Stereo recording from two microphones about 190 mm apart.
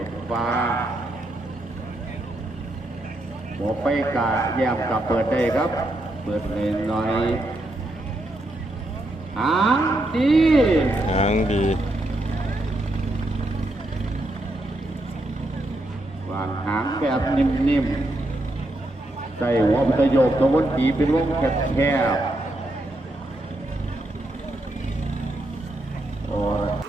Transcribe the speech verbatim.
ว่าหมอไปกะแยมกับเปิดได้ครับเปิดเลยหน่อยหางดีหางดีวางหางแบบนิ่มๆใจหัวมันจะโยกตัววนตีเป็นวงแคบๆโอ้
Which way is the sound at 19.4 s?
10° left (ahead or behind).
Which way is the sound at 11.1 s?
35° left (ahead or behind).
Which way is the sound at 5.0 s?
10° left (ahead or behind).